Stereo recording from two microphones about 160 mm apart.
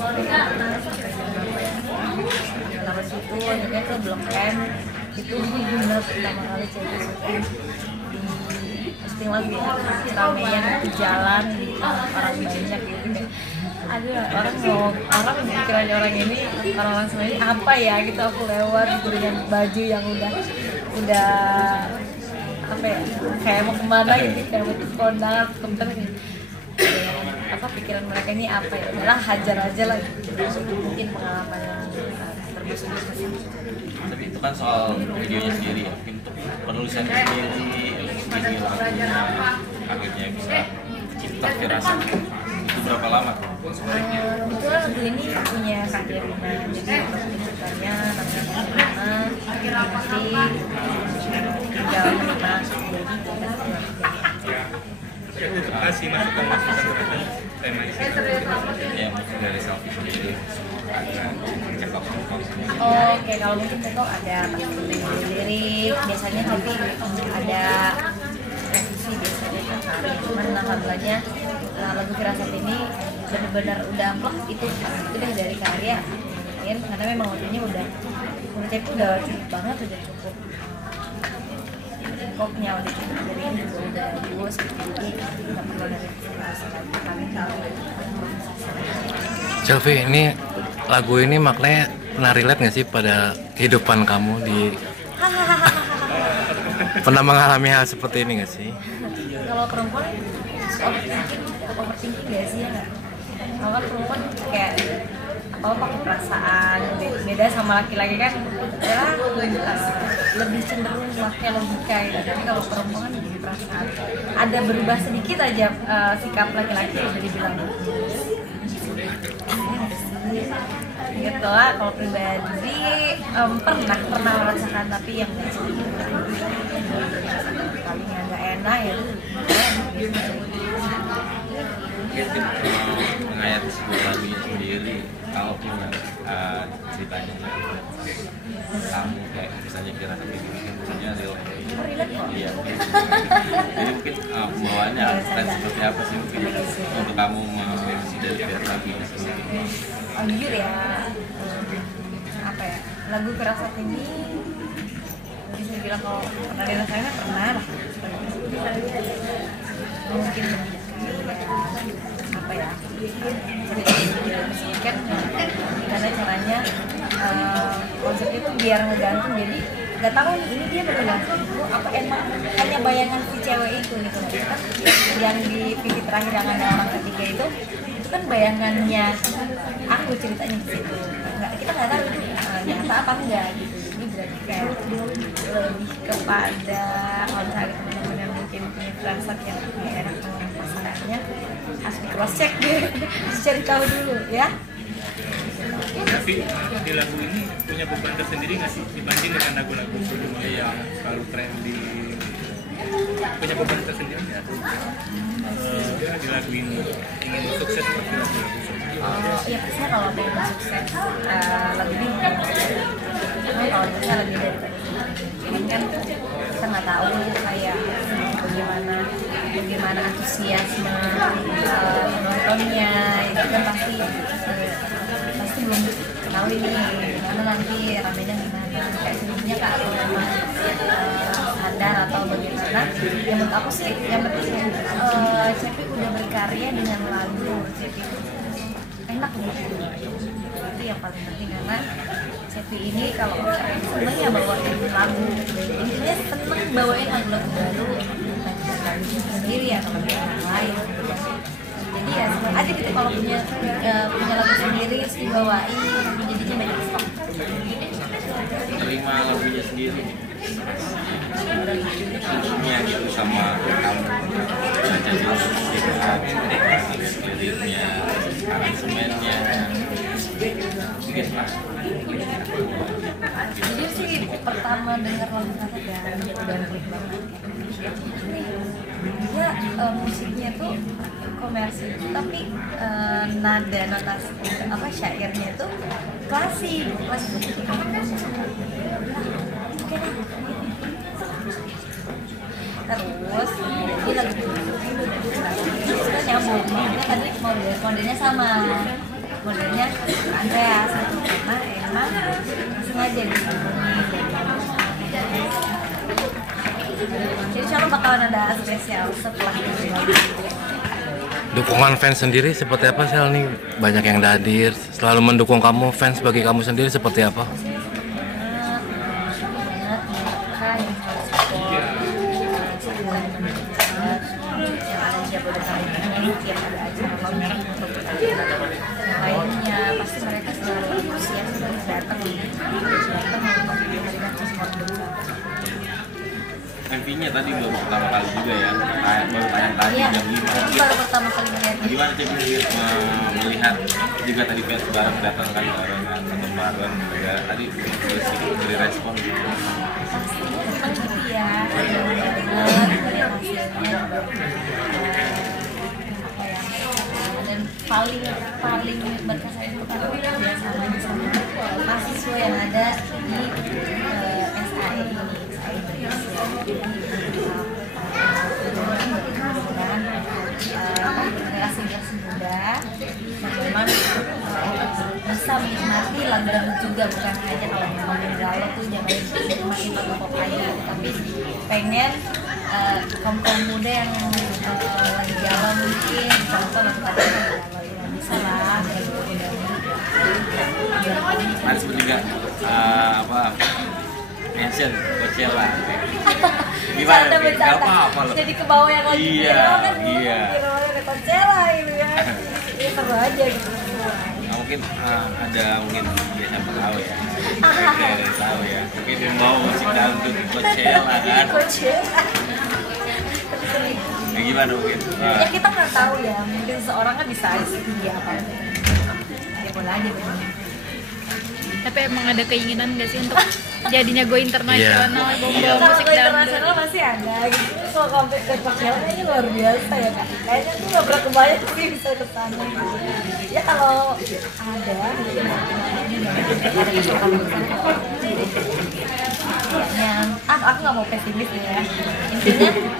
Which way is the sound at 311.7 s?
20° left (ahead or behind).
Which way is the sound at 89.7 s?
35° left (ahead or behind).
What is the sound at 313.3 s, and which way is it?
Speech, 25° left (ahead or behind).